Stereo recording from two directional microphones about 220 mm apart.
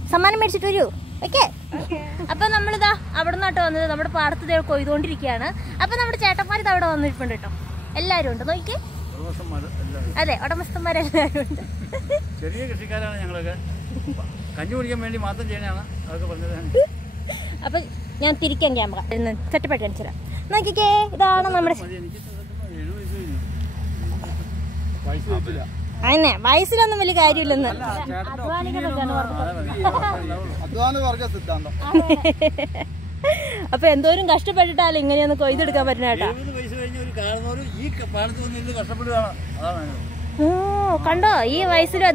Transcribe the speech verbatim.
സമ്മാനം മേടിച്ചിട്ട് വരൂ. ഓക്കെ. അപ്പൊ നമ്മളിതാ അവിടെ നിന്നോട്ട് വന്നത് നമ്മുടെ പാടത്ത് കൊയ്തുകൊണ്ടിരിക്കുകയാണ്. അപ്പൊ നമ്മുടെ ചേട്ടന്മാർ ഇത് അവിടെ വന്നിട്ടുണ്ട് കേട്ടോ. എല്ലാരും ഉണ്ട് നോക്കിക്കേ. അതെ, ഉടമസ്ഥന്മാരെല്ലാരും ഉണ്ട്. ചെറിയ കൃഷിക്കാരാണ് ഞങ്ങളൊക്കെ. കഞ്ഞി കുടിക്കാൻ വേണ്ടി മാത്രം ചെയ്യാനാണ് അതൊക്കെ പറഞ്ഞത്. അപ്പൊ ഞാൻ തിരിക്കാൻ ക്യാമറ സെറ്റപ്പായിട്ട് കാണിച്ചു തരാം. നോക്കിക്കേ, ഇതാണ് നമ്മുടെ അതന്നെ. വയസ്സിലൊന്നും വലിയ കാര്യമില്ലെന്ന് അപ്പൊ എന്തോരം കഷ്ടപ്പെട്ടിട്ടാലും ഇങ്ങനെയൊന്ന് കൊയ്തെടുക്കാൻ പറ്റുന്ന കേട്ടാ. കണ്ടോ, ഈ വയസ്സിൽ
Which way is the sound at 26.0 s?
10° right (ahead or behind).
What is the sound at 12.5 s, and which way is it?
Speech, 5° right (ahead or behind).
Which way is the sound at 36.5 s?
35° left (ahead or behind).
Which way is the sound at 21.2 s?
10° left (ahead or behind).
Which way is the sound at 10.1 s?
5° left (ahead or behind).